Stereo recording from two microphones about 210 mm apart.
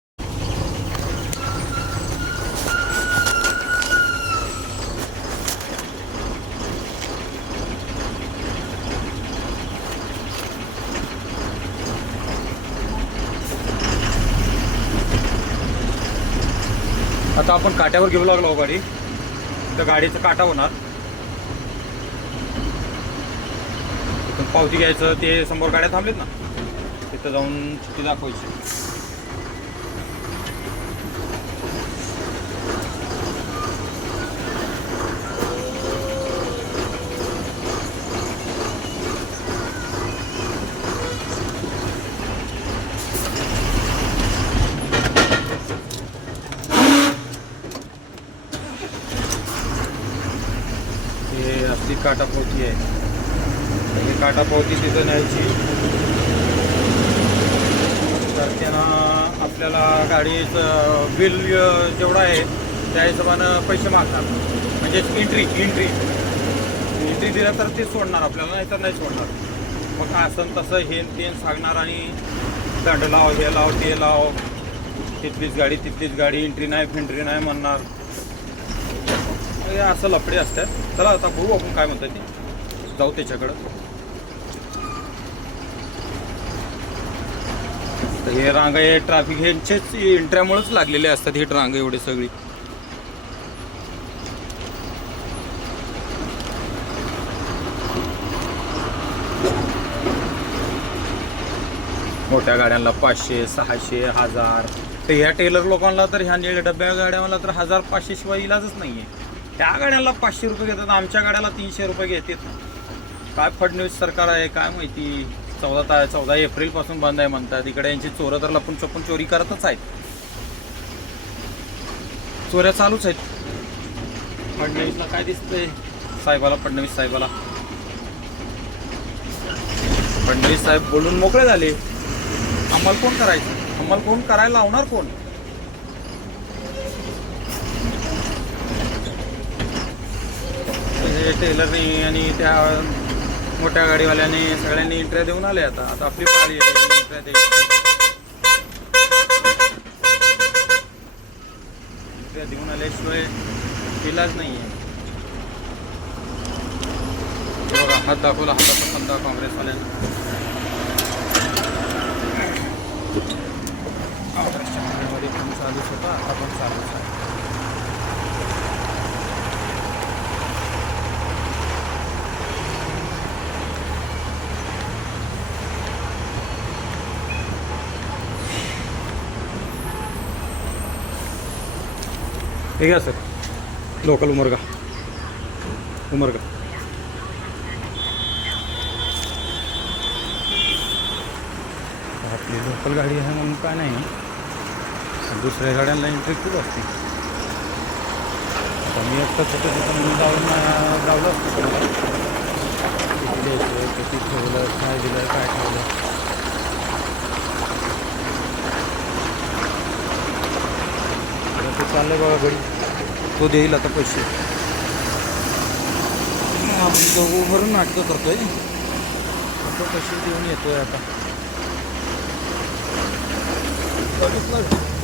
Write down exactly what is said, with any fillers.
आता आपण काट्यावर घेऊ लागलो गाडी, तर गाडीचा काटा होणार. तिथून पावती घ्यायचं, ते समोर गाड्या थांबलेत ना तिथं जाऊन चिठ्ठी दाखवायची. असली काटा पावती आहे, ही काटा पावती तिथं न्यायची. तर त्यांना आपल्याला गाडीचं बिल जेवढं आहे त्या हिशोबानं पैसे मागणार, म्हणजेच एंट्री एंट्री एंट्री दिला तर ते सोडणार आपल्याला, नाही तर नाही सोडणार. मग असं तसं हे तेन सांगणार आणि दंड लाव, हे लाव, ते लाव, तिथलीच गाडी तिथलीच गाडी, एंट्री नाही फेंट्री नाही म्हणणार. असं लफडे असतात. चला आता बघू आपण काय म्हणतात ते, जाऊ त्याच्याकडं. तर हे रांगा हे ट्रॅफिक ह्यांचेच एंट्र्यामुळेच लागलेले असतात हे रांगा एवढे सगळी. मोठ्या गाड्यांना पाचशे सहाशे हजार, तर ह्या टेलर लोकांना तर ह्या डब्या गाड्यांना तर हजार पाचशे शिवाय इलाजच नाही आहे. त्या गाड्याला पाचशे रुपये घेतात, आमच्या गाड्याला तीनशे रुपये घेतात. काय फडणवीस सरकार आहे काय माहिती. चौदा ता चौदा एप्रिलपासून बंद आहे म्हणतात. इकडे यांची चोरं तर लपून छपून चोरी करतच आहेत, चोऱ्या चालूच आहेत. फडणवीसला काय दिसतंय साहेबाला, फडणवीस साहेबाला फडणवीस साहेब बोलून मोकळे झाले. अंमल कोण करायचं, अंमल कोण करायला लावणार कोण. टेलरनी आणि त्या मोठ्या गाडीवाल्याने सगळ्यांनी एंट्र्या देऊन आले. आता आता आपली पाळी आहे एंट्र्या द्यायची. एंट्र्या देऊन आल्याशिवाय इलाज नाही आहे. हात दाखवला, हाताचा फंदा काँग्रेसवाल्यांना. काँग्रेसच्या मध्ये पण चालूच होता, आता पण चालूच आहे. ठीक आहे सर, लोकल उमरगा उमरगा आपली लोकल गाडी आहे म्हणून काय नाही, दुसऱ्या गाड्यांना एंट्री खूप असते. आता मी एकटा छोटं तिथं मी जाऊन जावलं असतं मला किती द्यायचं, किती ठेवलं, काय दिलं, काय ठेवलं. ते चाललंय बघा घडी, तो देईल आता पैसे. आपण दोघं भरून नाटकं करतोय, तो पैसे देऊन येतोय आता.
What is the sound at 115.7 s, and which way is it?
Speech, 60° left (ahead or behind).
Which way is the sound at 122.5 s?
65° left (ahead or behind).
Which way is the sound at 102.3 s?
65° left (ahead or behind).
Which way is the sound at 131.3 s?
45° left (ahead or behind).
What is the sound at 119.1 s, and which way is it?
Speech, 65° left (ahead or behind).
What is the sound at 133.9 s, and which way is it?
Speech, 65° left (ahead or behind).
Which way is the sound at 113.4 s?
55° left (ahead or behind).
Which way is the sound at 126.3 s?
55° left (ahead or behind).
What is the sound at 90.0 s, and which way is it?
Speech, 65° left (ahead or behind).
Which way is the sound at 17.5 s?
60° left (ahead or behind).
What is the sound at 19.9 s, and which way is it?
Speech, 55° left (ahead or behind).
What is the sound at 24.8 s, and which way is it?
Speech, 50° left (ahead or behind).